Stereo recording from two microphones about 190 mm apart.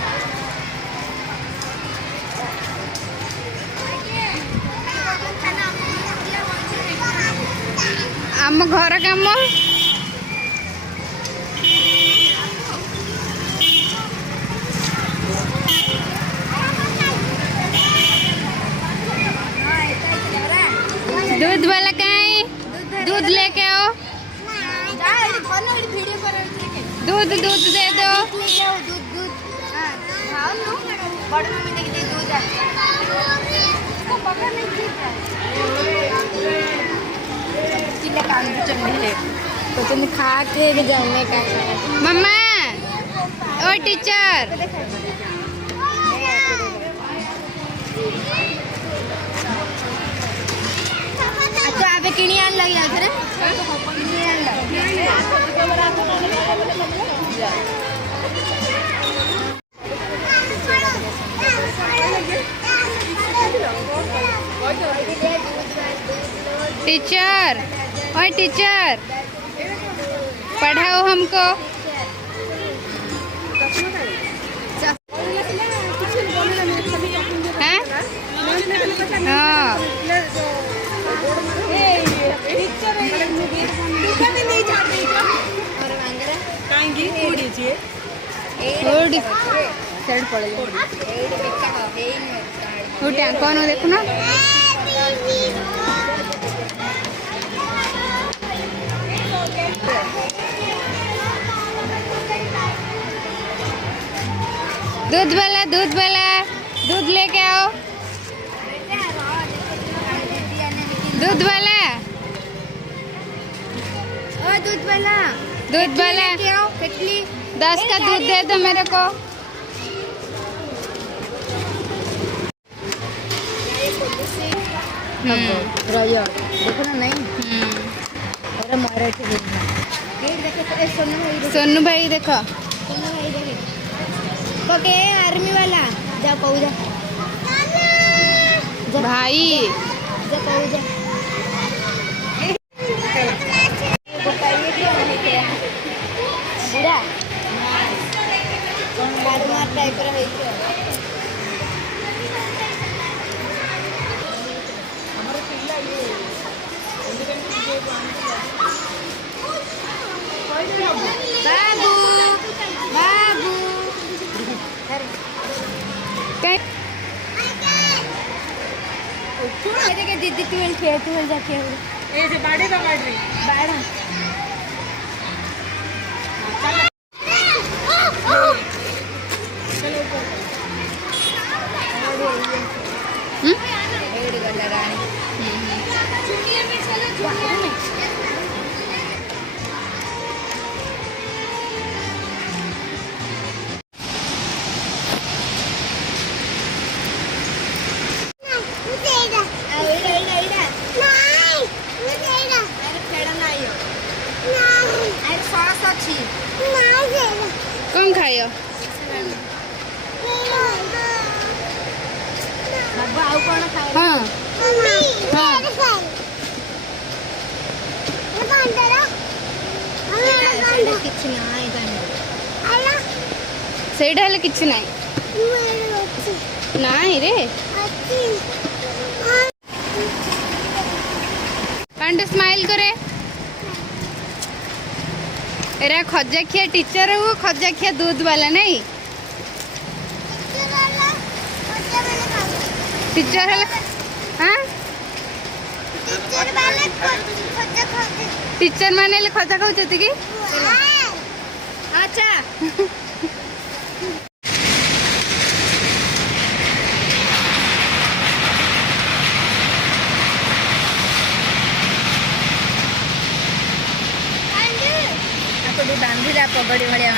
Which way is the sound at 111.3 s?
Centre (ahead or behind).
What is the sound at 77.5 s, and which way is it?
Children playing, centre (ahead or behind).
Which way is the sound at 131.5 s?
Centre (ahead or behind).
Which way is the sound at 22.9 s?
Centre (ahead or behind).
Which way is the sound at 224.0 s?
5° left (ahead or behind).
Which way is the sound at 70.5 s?
Centre (ahead or behind).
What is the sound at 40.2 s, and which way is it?
Speech, 20° left (ahead or behind).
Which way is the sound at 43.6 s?
Centre (ahead or behind).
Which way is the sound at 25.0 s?
15° left (ahead or behind).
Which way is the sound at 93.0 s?
10° right (ahead or behind).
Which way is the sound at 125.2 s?
Centre (ahead or behind).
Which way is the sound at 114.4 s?
60° right (ahead or behind).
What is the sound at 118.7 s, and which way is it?
A woman's voice, 10° left (ahead or behind).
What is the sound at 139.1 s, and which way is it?
A child's voice, 5° left (ahead or behind).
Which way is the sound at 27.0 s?
5° right (ahead or behind).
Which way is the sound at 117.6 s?
5° left (ahead or behind).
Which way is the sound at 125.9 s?
15° left (ahead or behind).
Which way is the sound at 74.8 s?
60° right (ahead or behind).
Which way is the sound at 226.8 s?
30° left (ahead or behind).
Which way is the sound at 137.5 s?
50° left (ahead or behind).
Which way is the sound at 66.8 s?
5° right (ahead or behind).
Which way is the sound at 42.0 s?
5° right (ahead or behind).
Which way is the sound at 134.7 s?
45° left (ahead or behind).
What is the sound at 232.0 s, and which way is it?
Speech, centre (ahead or behind).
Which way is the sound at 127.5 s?
30° right (ahead or behind).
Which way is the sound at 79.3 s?
10° right (ahead or behind).